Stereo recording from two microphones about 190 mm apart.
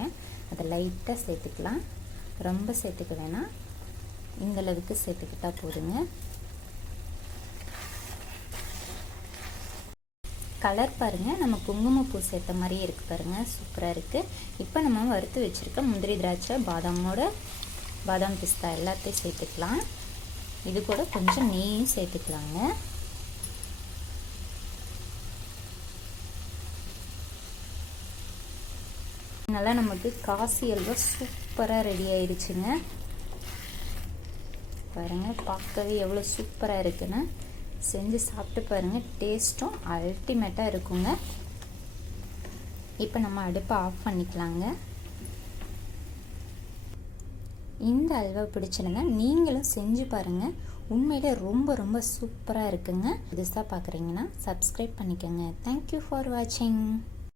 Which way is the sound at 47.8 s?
20° left (ahead or behind).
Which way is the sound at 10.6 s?
10° left (ahead or behind).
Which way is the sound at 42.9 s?
20° left (ahead or behind).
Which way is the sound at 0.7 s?
15° left (ahead or behind).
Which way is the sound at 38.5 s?
15° left (ahead or behind).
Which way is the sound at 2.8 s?
15° left (ahead or behind).